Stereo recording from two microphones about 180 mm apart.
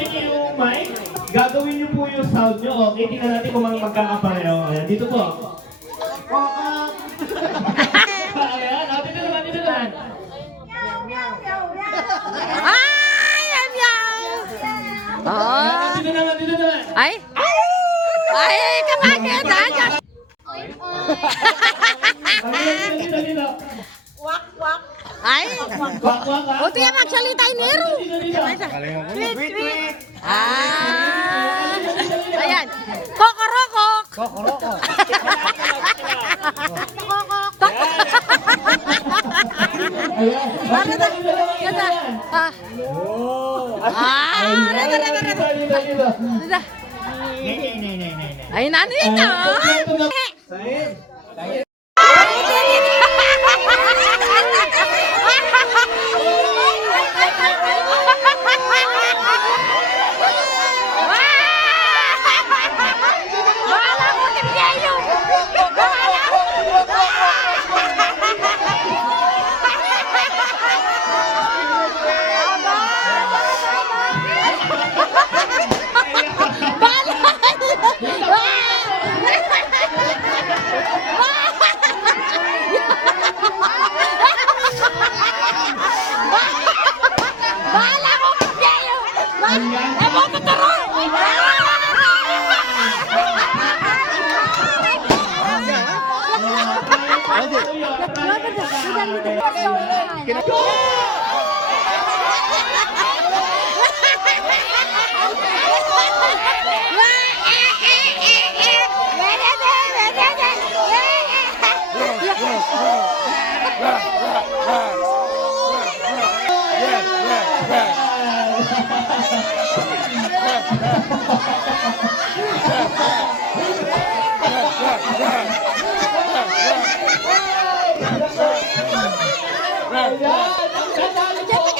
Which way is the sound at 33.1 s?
5° right (ahead or behind).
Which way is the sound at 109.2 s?
15° right (ahead or behind).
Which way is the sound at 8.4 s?
35° right (ahead or behind).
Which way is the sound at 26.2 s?
20° right (ahead or behind).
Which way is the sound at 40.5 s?
15° right (ahead or behind).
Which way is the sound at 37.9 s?
5° right (ahead or behind).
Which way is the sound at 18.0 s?
30° right (ahead or behind).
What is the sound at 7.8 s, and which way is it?
Laughter, 10° right (ahead or behind).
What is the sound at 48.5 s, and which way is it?
A child's voice, 5° right (ahead or behind).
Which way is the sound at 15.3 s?
15° right (ahead or behind).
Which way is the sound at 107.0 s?
55° right (ahead or behind).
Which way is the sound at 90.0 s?
30° right (ahead or behind).